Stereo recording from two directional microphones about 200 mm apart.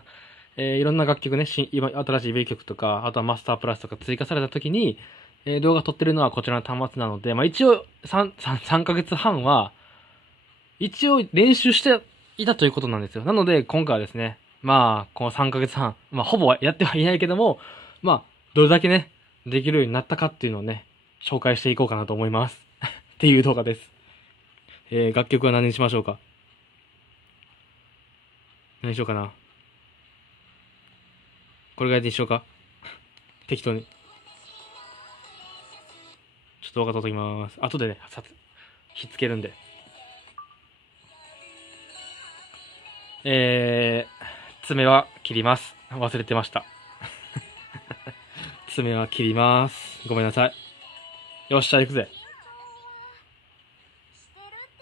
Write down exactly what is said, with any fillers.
えー、いろんな楽曲ね、新、今、新しい名曲とか、あとはマスタープラスとか追加された時に、えー、動画撮ってるのはこちらの端末なので、まあ一応、3、3、さんかげつはんは、一応練習していたということなんですよ。なので、今回はですね、まあ、このさんかげつはん、まあほぼやってはいないけども、まあ、どれだけね、できるようになったかっていうのをね、紹介していこうかなと思います。っていう動画です。えー、楽曲は何にしましょうか。何にしようかな。これぐらいでしょうか。適当に。ちょっと動画撮っときます。後でね、ひっつけるんで。えー、爪は切ります。忘れてました。爪は切ります。ごめんなさい。よっしゃ、行くぜ。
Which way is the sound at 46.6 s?
25° left (ahead or behind).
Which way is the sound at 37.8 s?
5° left (ahead or behind).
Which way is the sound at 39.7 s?
25° left (ahead or behind).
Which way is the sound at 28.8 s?
35° left (ahead or behind).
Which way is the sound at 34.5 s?
25° left (ahead or behind).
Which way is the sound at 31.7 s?
35° left (ahead or behind).